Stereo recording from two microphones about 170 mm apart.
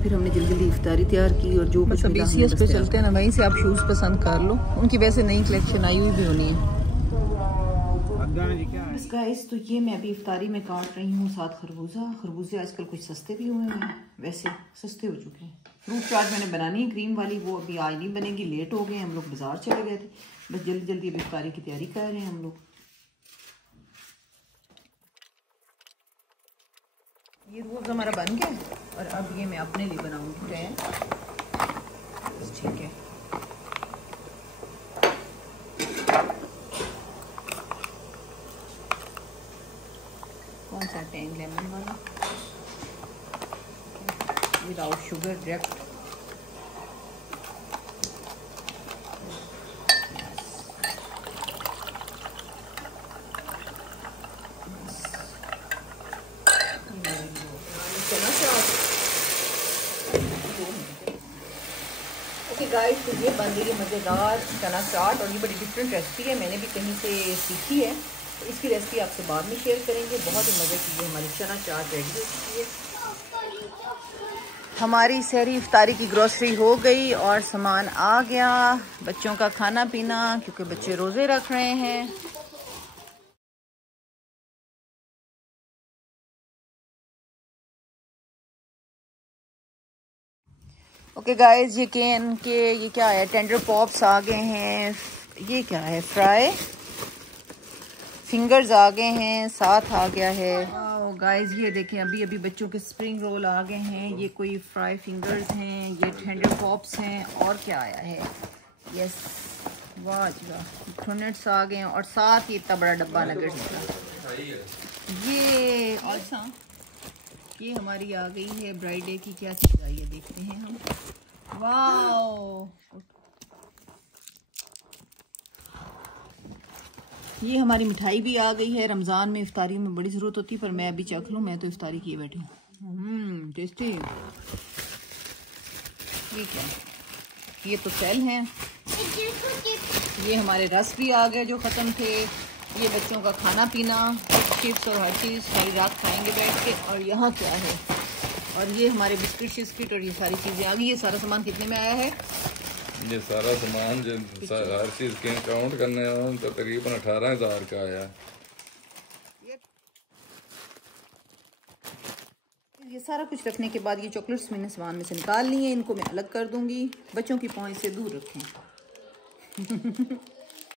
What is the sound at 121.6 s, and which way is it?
Speech, 75° right (ahead or behind).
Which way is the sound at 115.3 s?
70° right (ahead or behind).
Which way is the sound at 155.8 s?
40° left (ahead or behind).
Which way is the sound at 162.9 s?
Centre (ahead or behind).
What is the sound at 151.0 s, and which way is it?
Speech, 35° right (ahead or behind).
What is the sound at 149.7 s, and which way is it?
Speech, 55° right (ahead or behind).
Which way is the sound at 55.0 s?
Centre (ahead or behind).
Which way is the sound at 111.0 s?
70° right (ahead or behind).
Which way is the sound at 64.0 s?
Centre (ahead or behind).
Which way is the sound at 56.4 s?
5° right (ahead or behind).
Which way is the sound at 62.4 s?
Centre (ahead or behind).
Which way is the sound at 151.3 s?
60° right (ahead or behind).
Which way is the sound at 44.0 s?
5° right (ahead or behind).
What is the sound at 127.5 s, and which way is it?
Speech, 40° right (ahead or behind).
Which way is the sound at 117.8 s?
70° right (ahead or behind).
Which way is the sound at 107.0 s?
70° right (ahead or behind).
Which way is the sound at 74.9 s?
15° right (ahead or behind).